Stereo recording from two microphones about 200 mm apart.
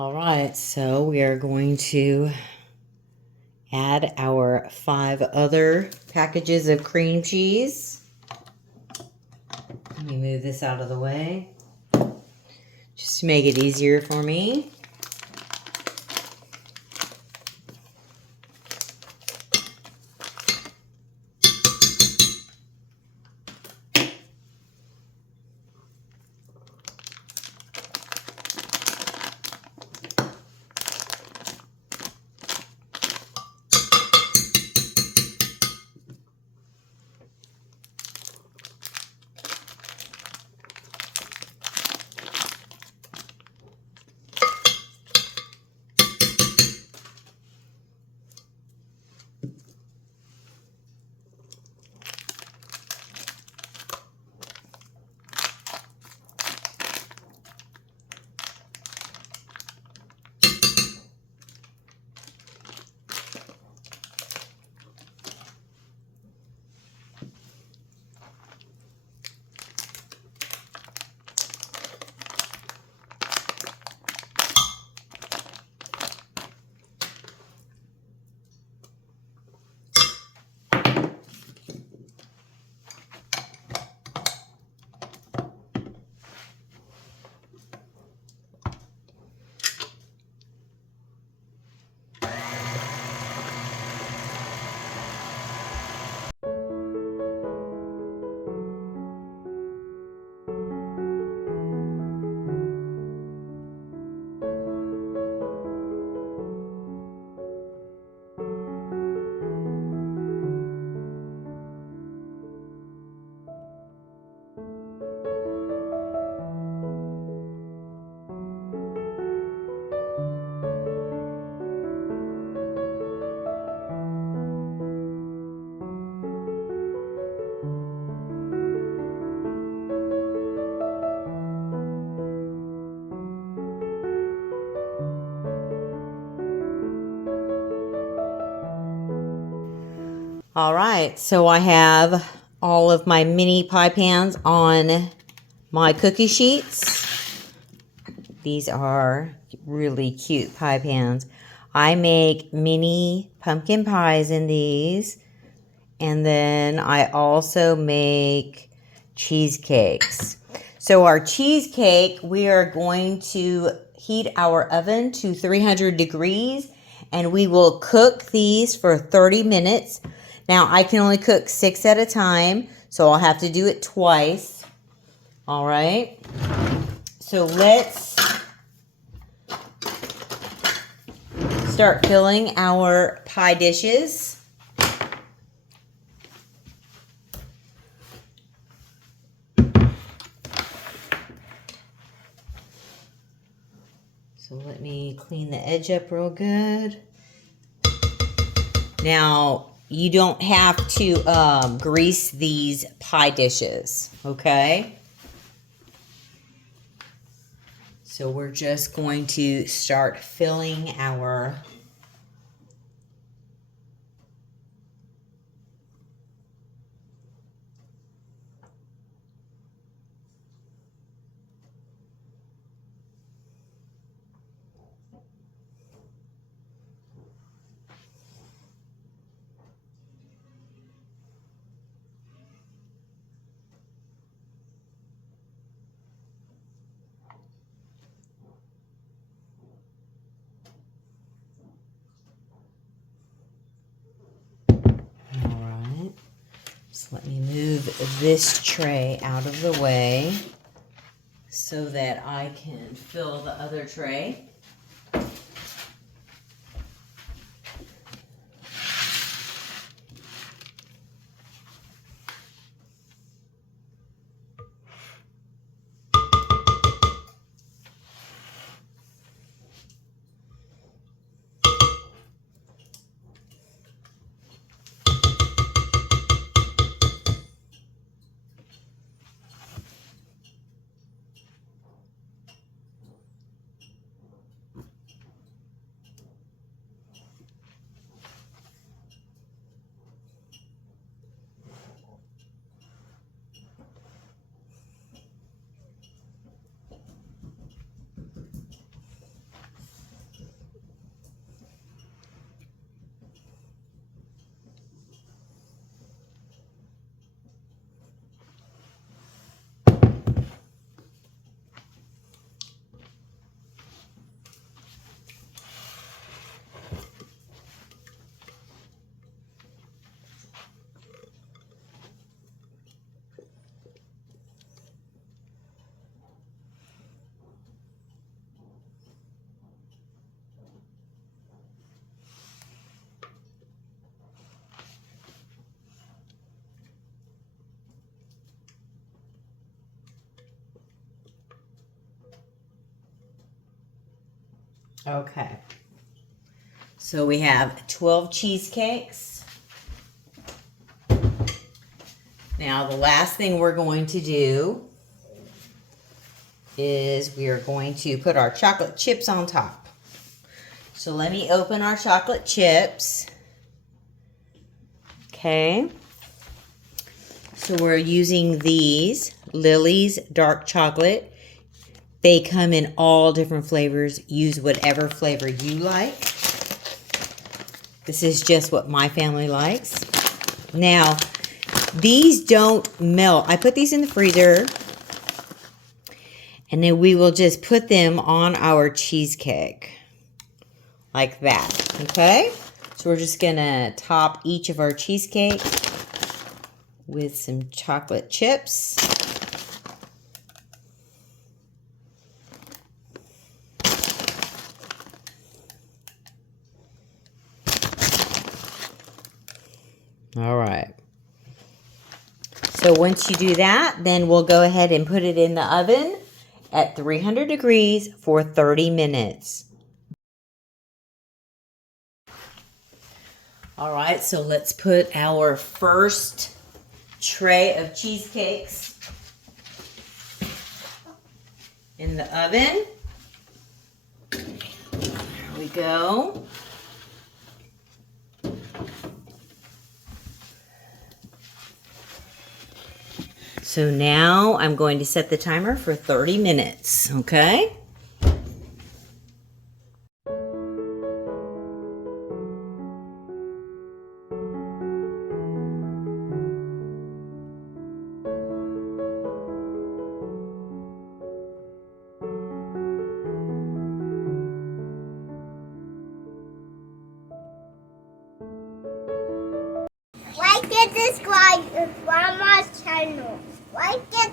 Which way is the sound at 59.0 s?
5° right (ahead or behind).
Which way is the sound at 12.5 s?
50° right (ahead or behind).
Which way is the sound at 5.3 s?
50° right (ahead or behind).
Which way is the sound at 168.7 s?
15° left (ahead or behind).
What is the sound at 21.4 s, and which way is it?
Music, centre (ahead or behind).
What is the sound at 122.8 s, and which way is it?
Music, centre (ahead or behind).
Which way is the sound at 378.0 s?
45° left (ahead or behind).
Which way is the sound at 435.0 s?
Centre (ahead or behind).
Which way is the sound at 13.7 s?
55° right (ahead or behind).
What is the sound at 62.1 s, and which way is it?
Crushing, 15° right (ahead or behind).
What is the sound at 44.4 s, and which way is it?
Dishes, 5° left (ahead or behind).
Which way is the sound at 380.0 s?
30° left (ahead or behind).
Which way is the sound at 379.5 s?
45° left (ahead or behind).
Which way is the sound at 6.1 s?
55° right (ahead or behind).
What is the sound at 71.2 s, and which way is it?
Crumpling, 5° right (ahead or behind).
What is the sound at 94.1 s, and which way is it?
Ratchet, 15° left (ahead or behind).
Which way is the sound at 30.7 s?
5° right (ahead or behind).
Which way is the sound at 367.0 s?
40° left (ahead or behind).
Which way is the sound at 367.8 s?
45° left (ahead or behind).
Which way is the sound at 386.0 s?
40° left (ahead or behind).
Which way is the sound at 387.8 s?
40° left (ahead or behind).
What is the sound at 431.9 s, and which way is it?
Speech, 50° right (ahead or behind).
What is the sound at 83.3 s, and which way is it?
Tick-tock, centre (ahead or behind).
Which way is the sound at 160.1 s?
15° left (ahead or behind).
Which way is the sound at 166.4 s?
15° left (ahead or behind).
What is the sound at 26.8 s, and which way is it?
Computer keyboard, 10° right (ahead or behind).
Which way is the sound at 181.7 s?
30° left (ahead or behind).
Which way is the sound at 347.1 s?
50° left (ahead or behind).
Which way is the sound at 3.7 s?
35° right (ahead or behind).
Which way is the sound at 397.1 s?
45° left (ahead or behind).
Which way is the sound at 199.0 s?
45° left (ahead or behind).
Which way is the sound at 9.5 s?
Centre (ahead or behind).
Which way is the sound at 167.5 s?
30° left (ahead or behind).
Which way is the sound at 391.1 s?
40° left (ahead or behind).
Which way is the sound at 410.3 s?
35° left (ahead or behind).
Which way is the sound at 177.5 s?
30° left (ahead or behind).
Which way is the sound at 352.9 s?
55° left (ahead or behind).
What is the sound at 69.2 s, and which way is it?
Crumpling, 15° right (ahead or behind).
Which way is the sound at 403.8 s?
30° left (ahead or behind).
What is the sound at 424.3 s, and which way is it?
Speech, 45° right (ahead or behind).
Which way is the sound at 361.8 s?
15° left (ahead or behind).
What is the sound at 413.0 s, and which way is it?
Speech, 10° left (ahead or behind).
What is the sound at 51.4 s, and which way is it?
Crumpling, 10° right (ahead or behind).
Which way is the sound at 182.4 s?
20° left (ahead or behind).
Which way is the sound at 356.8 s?
35° left (ahead or behind).